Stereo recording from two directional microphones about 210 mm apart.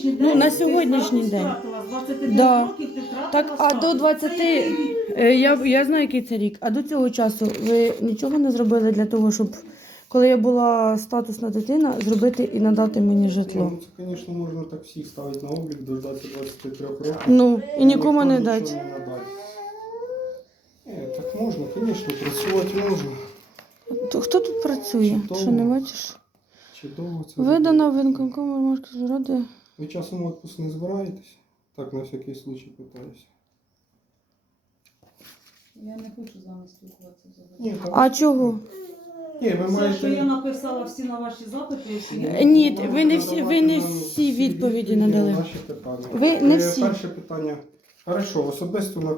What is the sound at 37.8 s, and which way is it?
A woman's voice, 10° left (ahead or behind).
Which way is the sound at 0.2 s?
30° left (ahead or behind).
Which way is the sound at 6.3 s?
20° left (ahead or behind).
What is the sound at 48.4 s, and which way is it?
A woman's voice, 40° left (ahead or behind).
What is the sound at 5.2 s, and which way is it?
Speech, 55° left (ahead or behind).